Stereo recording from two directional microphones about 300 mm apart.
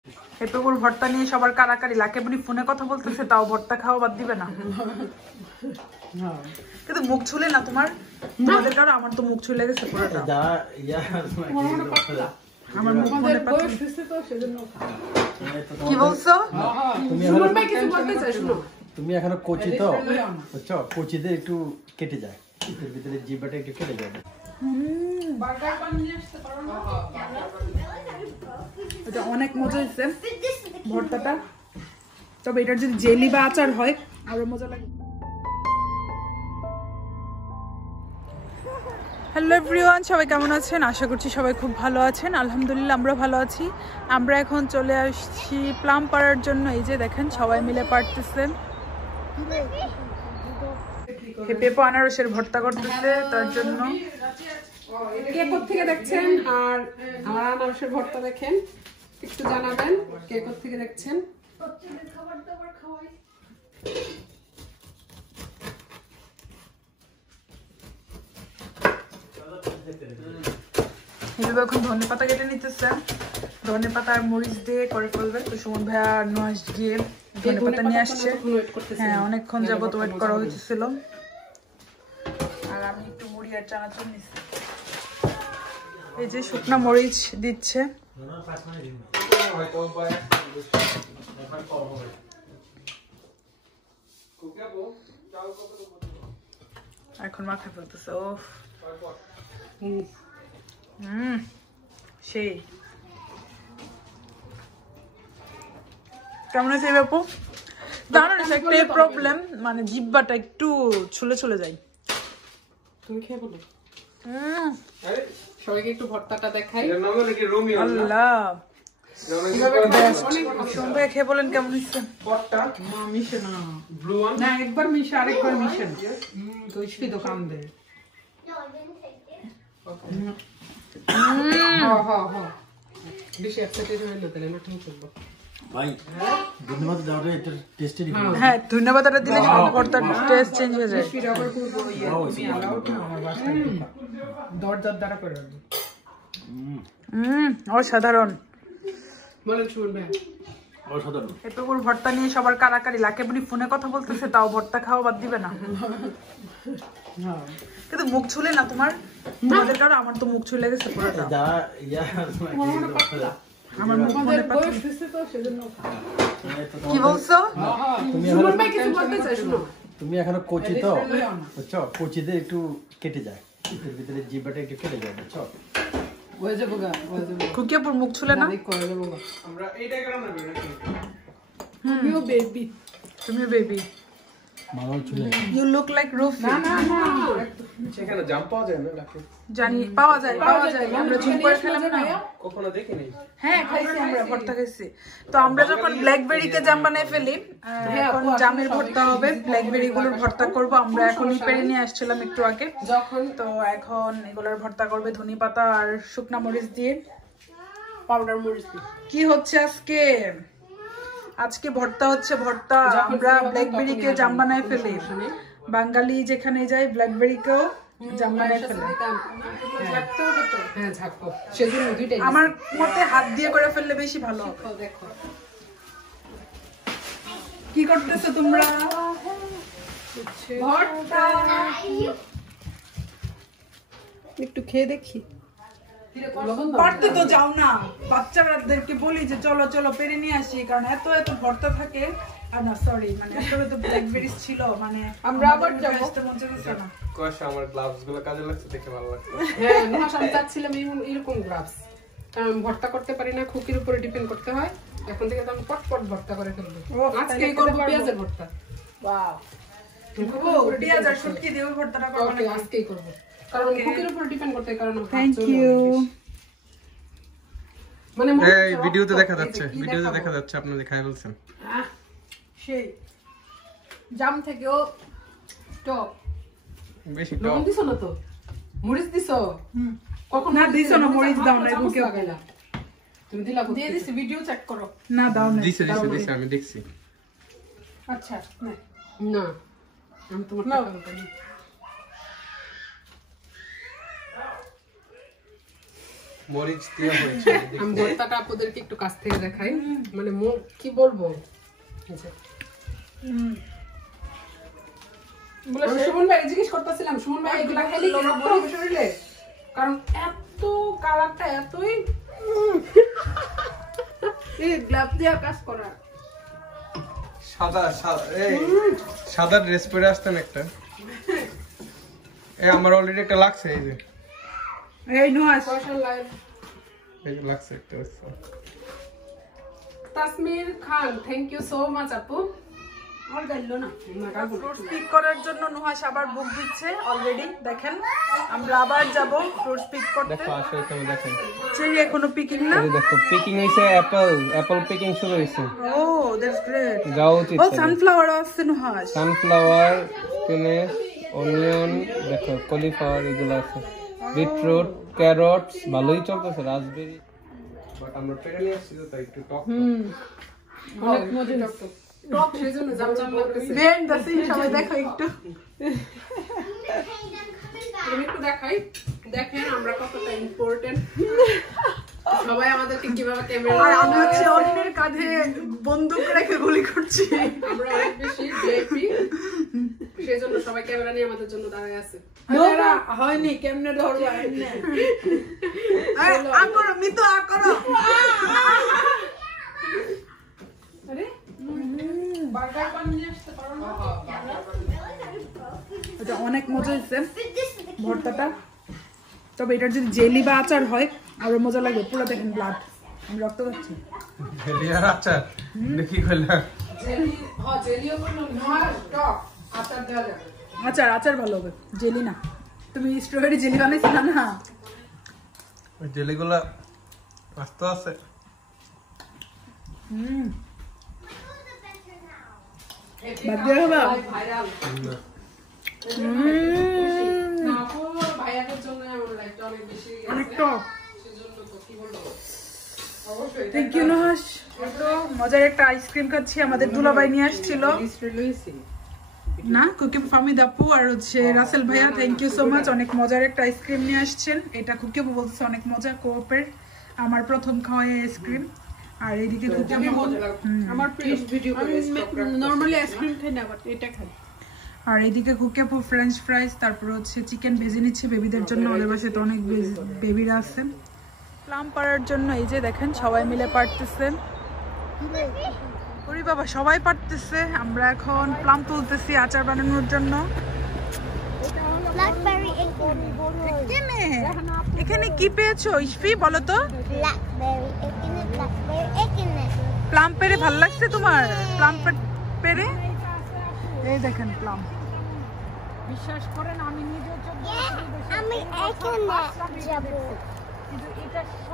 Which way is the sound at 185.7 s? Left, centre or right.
Centre.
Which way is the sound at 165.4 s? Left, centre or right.
Centre.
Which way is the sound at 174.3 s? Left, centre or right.
Centre.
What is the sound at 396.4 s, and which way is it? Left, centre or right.
A woman's voice, centre.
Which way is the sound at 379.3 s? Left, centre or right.
Centre.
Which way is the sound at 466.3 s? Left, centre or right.
Centre.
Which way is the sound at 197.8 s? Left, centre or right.
Centre.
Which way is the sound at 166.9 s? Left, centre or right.
Centre.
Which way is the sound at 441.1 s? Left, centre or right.
Centre.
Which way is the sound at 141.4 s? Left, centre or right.
Centre.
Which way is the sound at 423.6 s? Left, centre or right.
Centre.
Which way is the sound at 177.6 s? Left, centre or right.
Centre.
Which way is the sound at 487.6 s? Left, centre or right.
Centre.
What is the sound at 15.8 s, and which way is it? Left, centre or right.
Speech, centre.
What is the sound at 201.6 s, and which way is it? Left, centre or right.
A woman's voice, centre.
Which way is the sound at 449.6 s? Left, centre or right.
Centre.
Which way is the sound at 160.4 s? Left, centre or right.
Right.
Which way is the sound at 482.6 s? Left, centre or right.
Centre.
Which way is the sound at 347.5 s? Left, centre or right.
Centre.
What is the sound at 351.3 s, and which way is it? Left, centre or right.
Speech, centre.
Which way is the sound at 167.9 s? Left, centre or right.
Centre.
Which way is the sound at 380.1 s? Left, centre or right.
Centre.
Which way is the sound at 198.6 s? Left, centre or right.
Centre.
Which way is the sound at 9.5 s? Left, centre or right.
Centre.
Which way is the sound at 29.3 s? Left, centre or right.
Centre.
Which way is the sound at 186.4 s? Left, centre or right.
Centre.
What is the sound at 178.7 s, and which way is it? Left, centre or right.
A woman's voice, centre.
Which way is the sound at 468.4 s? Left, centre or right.
Centre.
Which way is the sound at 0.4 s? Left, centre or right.
Centre.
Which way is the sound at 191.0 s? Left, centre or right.
Centre.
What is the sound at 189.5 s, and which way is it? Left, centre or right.
A woman's voice, centre.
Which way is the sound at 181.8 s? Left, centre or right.
Centre.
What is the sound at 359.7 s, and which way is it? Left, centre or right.
Speech, centre.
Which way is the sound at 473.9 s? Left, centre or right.
Centre.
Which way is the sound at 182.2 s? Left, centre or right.
Centre.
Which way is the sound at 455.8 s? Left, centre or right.
Centre.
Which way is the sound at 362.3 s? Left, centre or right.
Centre.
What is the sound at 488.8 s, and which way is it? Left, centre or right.
Speech, centre.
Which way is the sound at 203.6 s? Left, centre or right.
Centre.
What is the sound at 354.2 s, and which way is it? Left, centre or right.
Speech, centre.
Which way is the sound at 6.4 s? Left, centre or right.
Centre.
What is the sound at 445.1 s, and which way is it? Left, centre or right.
Speech, centre.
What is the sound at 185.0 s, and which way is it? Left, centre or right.
A woman's voice, centre.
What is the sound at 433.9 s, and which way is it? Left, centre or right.
A woman's voice, centre.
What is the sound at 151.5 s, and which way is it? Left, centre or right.
Speech, centre.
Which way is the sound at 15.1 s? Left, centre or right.
Centre.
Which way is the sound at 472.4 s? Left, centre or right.
Right.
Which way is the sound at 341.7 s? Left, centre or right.
Centre.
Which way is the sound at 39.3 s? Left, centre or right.
Centre.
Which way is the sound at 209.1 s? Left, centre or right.
Centre.